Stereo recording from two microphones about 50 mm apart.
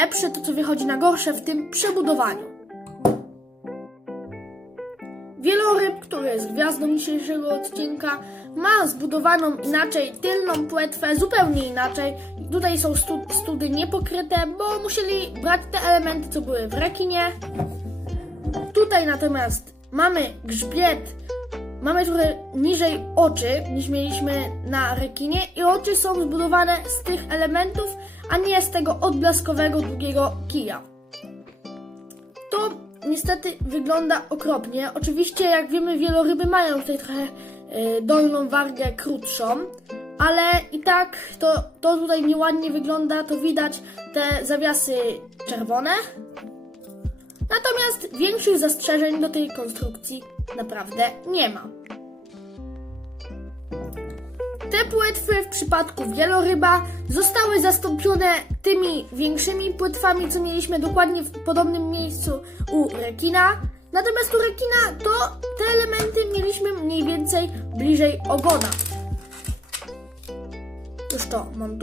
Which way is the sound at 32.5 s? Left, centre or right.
Right.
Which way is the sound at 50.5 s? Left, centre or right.
Right.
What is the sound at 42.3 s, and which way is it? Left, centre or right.
Speech, right.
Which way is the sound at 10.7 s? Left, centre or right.
Right.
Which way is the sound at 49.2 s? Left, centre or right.
Right.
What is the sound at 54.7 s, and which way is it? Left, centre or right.
A child's voice, right.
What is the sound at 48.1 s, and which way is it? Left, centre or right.
A woman's voice, right.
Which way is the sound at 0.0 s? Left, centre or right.
Right.